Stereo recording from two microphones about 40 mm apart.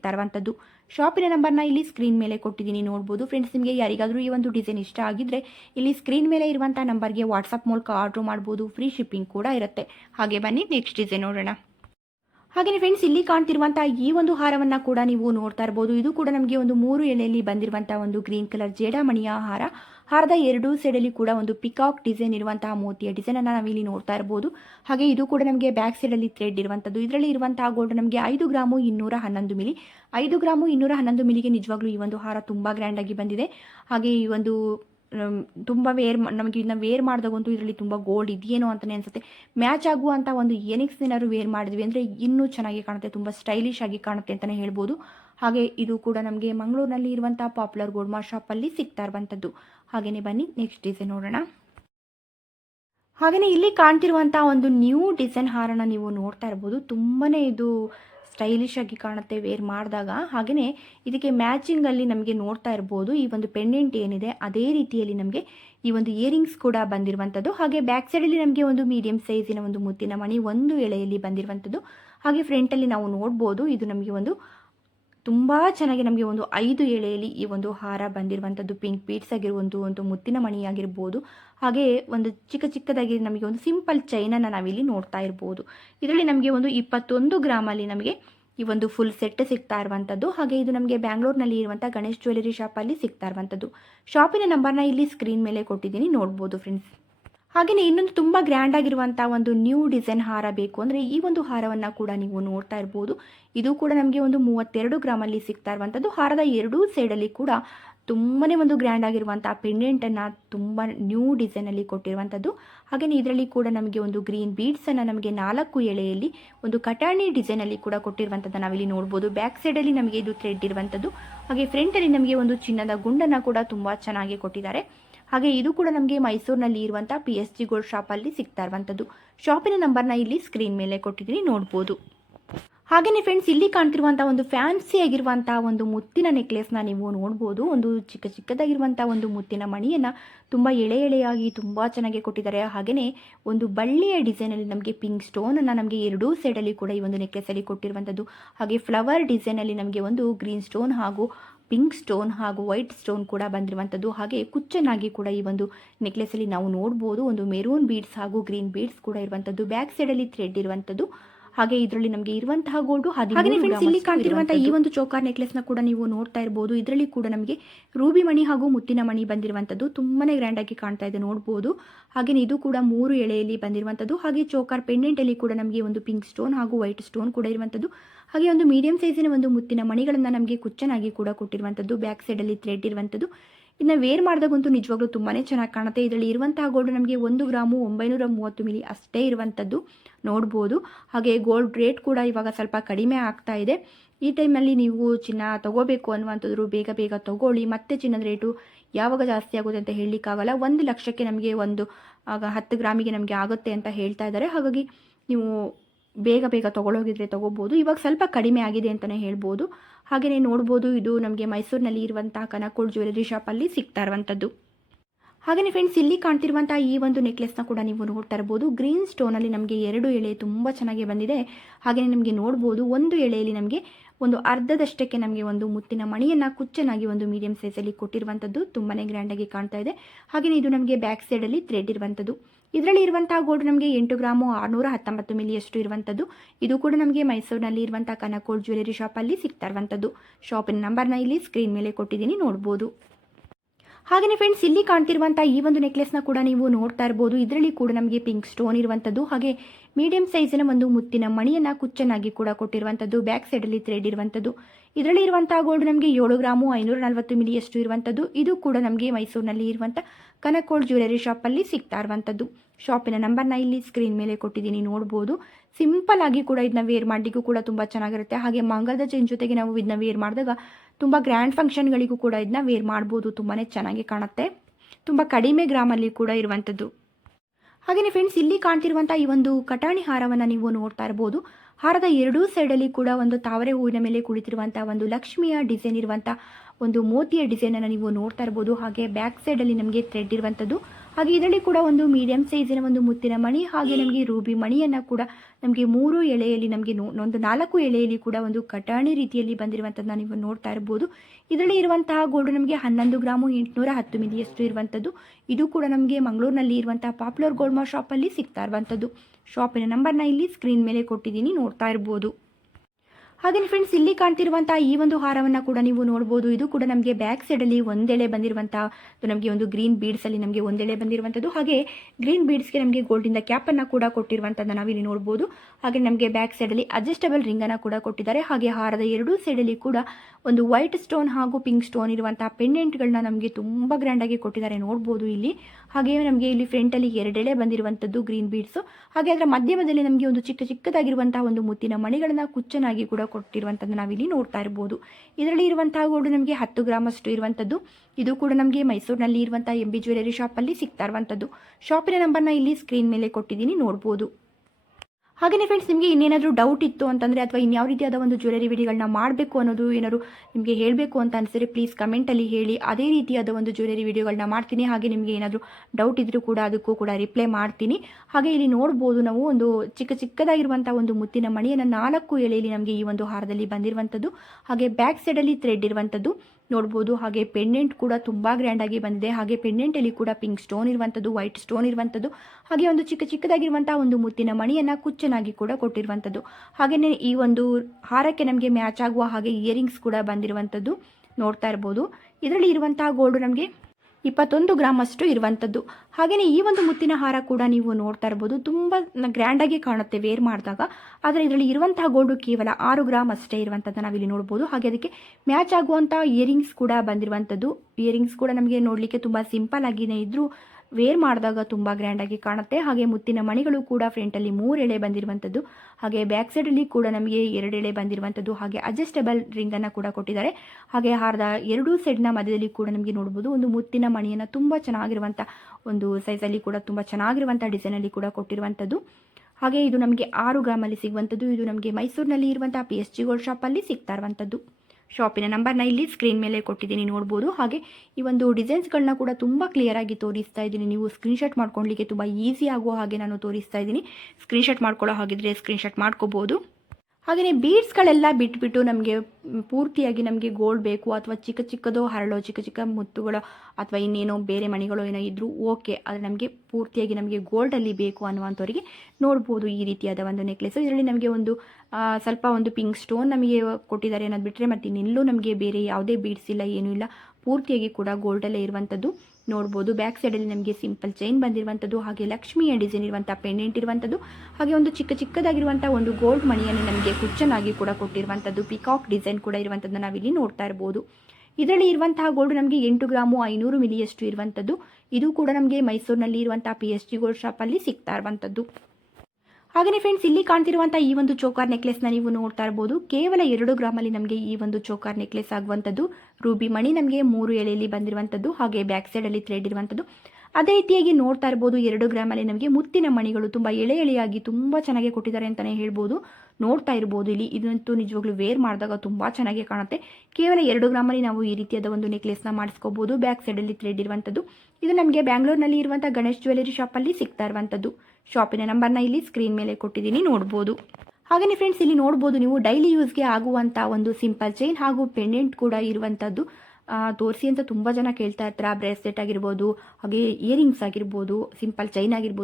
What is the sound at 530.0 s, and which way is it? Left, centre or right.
Speech, left.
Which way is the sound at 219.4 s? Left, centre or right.
Centre.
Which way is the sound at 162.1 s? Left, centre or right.
Left.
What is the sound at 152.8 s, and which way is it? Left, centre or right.
Speech, left.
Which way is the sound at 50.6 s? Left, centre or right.
Right.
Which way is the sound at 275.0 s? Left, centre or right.
Centre.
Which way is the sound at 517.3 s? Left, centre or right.
Left.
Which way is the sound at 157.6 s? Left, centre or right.
Left.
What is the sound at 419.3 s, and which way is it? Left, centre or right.
A woman's voice, left.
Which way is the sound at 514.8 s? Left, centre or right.
Centre.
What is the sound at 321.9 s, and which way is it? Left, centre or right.
A woman's voice, left.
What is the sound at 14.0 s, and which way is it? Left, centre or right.
A woman's voice, left.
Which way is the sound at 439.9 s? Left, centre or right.
Centre.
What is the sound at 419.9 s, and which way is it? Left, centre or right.
A woman's voice, left.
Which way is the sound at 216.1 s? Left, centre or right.
Centre.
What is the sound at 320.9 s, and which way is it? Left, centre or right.
A woman's voice, left.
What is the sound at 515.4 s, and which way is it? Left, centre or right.
A woman's voice, left.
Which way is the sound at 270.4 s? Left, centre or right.
Right.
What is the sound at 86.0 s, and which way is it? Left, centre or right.
A woman's voice, left.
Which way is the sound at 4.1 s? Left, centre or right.
Right.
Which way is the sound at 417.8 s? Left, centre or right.
Left.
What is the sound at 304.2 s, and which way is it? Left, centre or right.
A woman's voice, left.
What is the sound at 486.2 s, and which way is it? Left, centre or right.
A woman's voice, left.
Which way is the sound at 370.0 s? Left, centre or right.
Centre.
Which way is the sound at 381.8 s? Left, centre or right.
Centre.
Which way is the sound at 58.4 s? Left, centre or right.
Centre.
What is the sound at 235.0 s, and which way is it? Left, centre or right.
Speech, centre.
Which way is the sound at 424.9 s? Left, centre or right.
Left.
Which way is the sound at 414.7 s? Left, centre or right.
Left.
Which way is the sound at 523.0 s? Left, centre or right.
Centre.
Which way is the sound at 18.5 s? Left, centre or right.
Centre.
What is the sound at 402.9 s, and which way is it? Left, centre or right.
Speech, left.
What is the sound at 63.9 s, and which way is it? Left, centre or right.
A woman's voice, centre.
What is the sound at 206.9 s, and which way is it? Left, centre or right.
Speech, right.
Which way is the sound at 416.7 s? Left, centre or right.
Left.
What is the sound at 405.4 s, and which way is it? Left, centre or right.
A woman's voice, centre.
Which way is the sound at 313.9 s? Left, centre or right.
Left.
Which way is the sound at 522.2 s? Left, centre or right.
Left.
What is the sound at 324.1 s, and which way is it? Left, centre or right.
A woman's voice, left.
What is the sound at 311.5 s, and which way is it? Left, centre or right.
Speech, right.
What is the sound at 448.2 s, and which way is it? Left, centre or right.
A woman's voice, centre.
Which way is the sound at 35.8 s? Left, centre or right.
Centre.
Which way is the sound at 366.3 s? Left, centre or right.
Centre.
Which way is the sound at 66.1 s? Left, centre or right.
Centre.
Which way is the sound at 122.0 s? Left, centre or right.
Centre.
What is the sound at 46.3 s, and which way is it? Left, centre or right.
Speech, right.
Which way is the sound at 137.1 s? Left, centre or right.
Left.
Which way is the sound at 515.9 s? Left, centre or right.
Left.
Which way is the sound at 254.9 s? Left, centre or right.
Left.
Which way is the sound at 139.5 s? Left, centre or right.
Centre.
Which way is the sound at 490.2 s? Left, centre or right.
Left.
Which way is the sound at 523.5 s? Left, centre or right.
Left.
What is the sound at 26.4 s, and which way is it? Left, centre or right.
Speech, centre.